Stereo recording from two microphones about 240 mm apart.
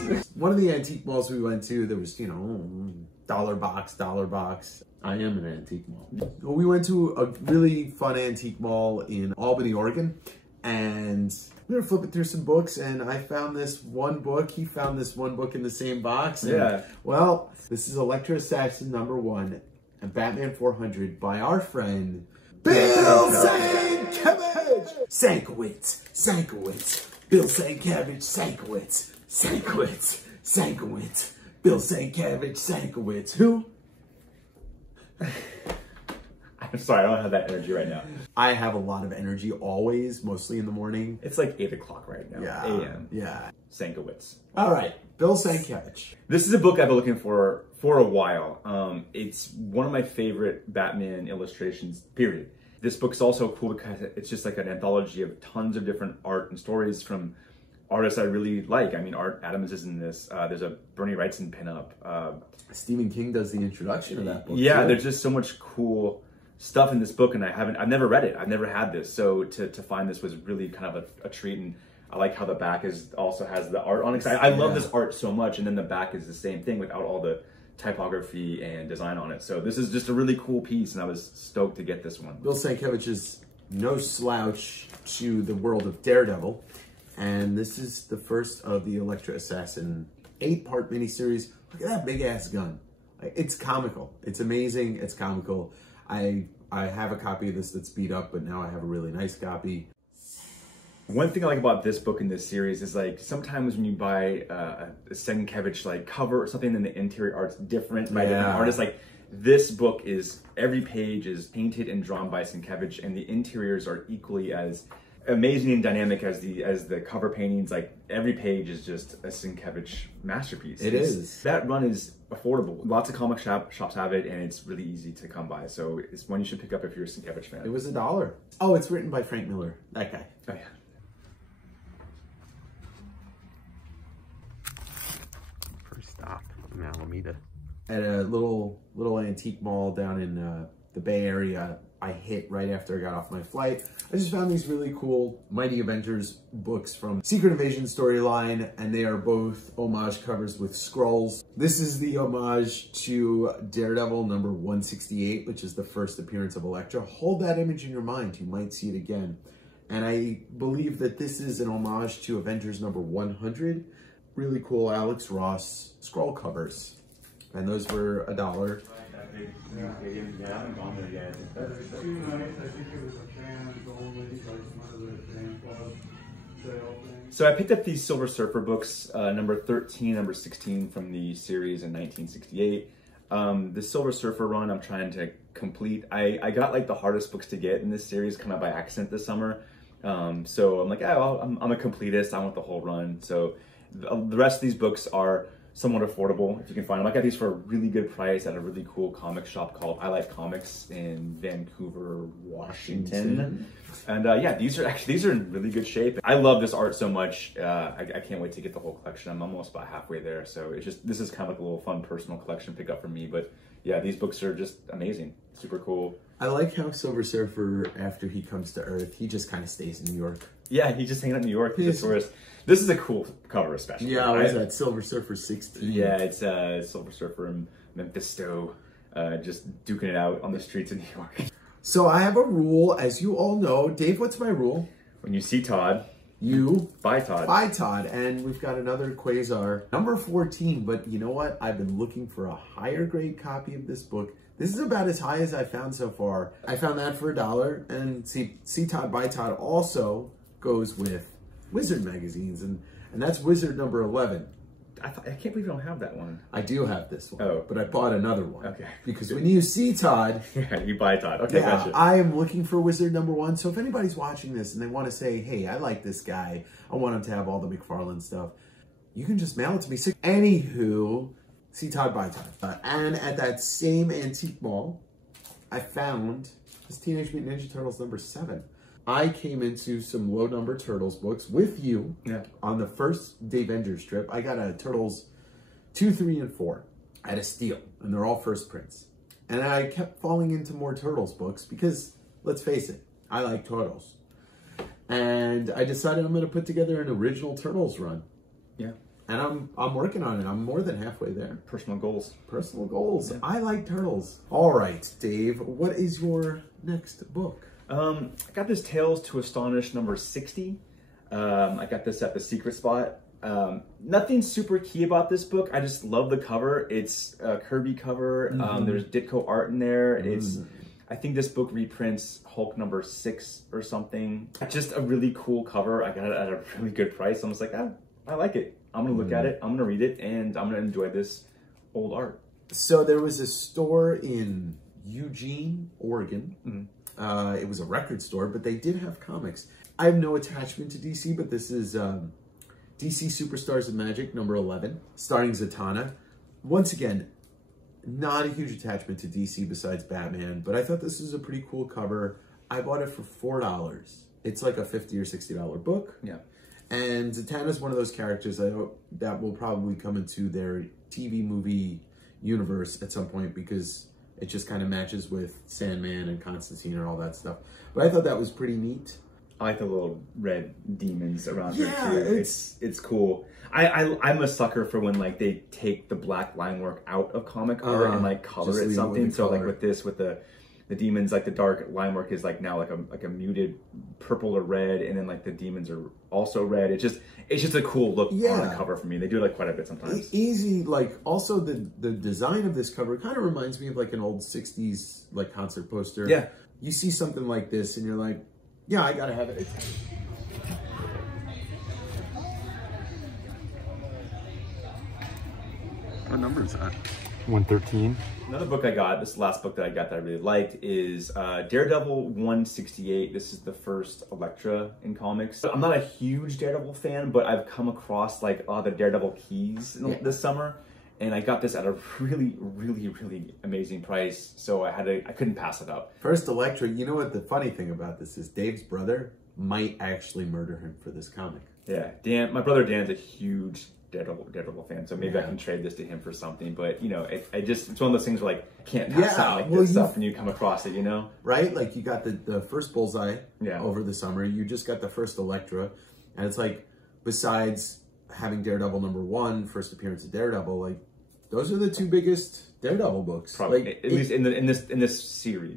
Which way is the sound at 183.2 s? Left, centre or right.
Centre.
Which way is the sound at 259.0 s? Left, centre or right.
Centre.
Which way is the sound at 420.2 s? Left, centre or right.
Centre.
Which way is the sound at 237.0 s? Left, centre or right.
Centre.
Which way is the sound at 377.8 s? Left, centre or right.
Centre.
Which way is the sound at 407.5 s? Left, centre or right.
Right.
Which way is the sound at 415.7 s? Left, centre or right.
Centre.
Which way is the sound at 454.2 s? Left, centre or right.
Centre.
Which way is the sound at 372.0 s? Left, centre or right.
Centre.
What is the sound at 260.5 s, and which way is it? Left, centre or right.
A man's voice, centre.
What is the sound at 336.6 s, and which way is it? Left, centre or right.
Speech, centre.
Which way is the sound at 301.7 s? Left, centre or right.
Centre.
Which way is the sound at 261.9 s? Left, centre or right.
Centre.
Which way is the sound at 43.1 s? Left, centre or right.
Centre.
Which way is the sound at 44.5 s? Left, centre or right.
Centre.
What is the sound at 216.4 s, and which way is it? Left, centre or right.
Speech, centre.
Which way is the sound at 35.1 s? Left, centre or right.
Centre.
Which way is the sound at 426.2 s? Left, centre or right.
Centre.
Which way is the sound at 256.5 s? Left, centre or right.
Centre.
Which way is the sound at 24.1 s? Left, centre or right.
Centre.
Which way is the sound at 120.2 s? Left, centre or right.
Centre.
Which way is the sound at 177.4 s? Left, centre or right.
Centre.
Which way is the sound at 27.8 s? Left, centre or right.
Centre.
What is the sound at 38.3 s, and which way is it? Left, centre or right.
A woman's voice, centre.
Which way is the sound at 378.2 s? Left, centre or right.
Centre.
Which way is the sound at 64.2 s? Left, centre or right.
Centre.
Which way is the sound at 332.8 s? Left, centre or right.
Centre.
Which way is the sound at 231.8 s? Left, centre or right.
Centre.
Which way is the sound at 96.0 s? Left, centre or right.
Centre.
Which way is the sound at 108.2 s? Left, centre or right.
Centre.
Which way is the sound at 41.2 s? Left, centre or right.
Centre.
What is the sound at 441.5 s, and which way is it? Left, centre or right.
Speech, centre.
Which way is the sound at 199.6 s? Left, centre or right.
Centre.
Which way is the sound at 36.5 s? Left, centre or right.
Centre.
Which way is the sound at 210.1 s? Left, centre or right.
Centre.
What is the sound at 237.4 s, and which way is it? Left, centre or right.
Speech, centre.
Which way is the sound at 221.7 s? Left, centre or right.
Centre.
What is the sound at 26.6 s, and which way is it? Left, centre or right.
Speech, centre.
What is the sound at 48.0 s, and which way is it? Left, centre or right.
A man's voice, centre.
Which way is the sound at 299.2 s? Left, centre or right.
Centre.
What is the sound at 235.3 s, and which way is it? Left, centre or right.
Speech, centre.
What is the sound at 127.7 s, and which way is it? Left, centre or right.
Speech, centre.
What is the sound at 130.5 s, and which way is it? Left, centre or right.
Speech, centre.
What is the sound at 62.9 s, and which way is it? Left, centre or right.
Speech, centre.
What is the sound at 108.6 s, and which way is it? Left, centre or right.
Speech, centre.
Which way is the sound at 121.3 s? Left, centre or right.
Centre.